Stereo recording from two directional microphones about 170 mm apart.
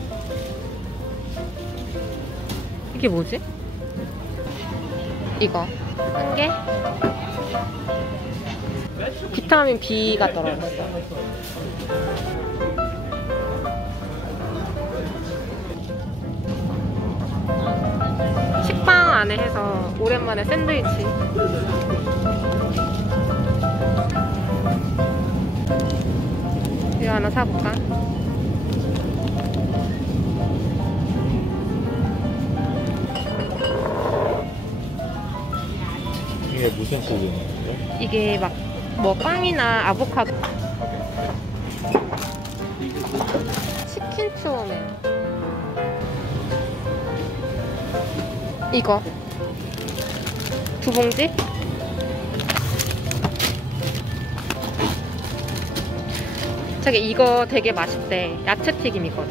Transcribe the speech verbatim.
이게 뭐지? 이거 한 개? 비타민 B가 들어있어. 식빵 안에 해서 오랜만에 샌드위치. 이거 하나 사볼까? 이게 무슨 치즈인가요? 이게 막 뭐 빵이나 아보카도. 치킨 추오멘. 이거 두 봉지? 저기 이거 되게 맛있대. 야채 튀김이거든.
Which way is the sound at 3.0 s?
10° left (ahead or behind).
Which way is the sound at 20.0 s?
10° left (ahead or behind).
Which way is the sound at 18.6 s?
5° left (ahead or behind).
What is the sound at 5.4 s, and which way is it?
A woman's voice, 25° left (ahead or behind).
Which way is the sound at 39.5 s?
5° left (ahead or behind).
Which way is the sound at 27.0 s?
5° left (ahead or behind).